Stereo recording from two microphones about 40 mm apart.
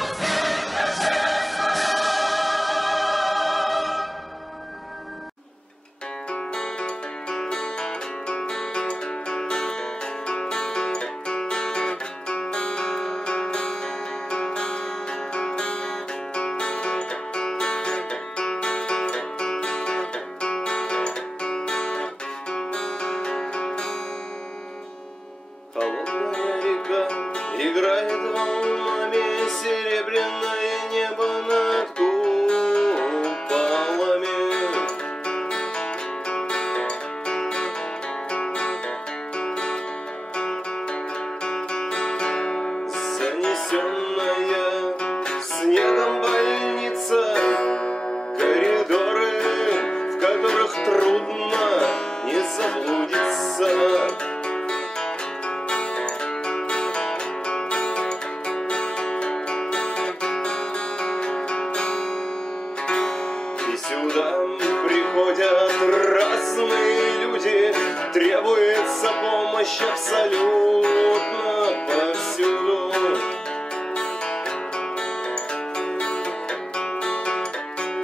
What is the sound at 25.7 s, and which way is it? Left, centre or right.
Music, centre.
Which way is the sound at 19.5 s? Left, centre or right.
Left.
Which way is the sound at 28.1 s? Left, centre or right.
Centre.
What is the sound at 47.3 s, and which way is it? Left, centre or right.
Music, left.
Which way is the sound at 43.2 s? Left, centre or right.
Centre.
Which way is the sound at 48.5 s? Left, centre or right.
Centre.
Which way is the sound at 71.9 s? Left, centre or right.
Centre.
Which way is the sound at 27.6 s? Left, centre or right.
Centre.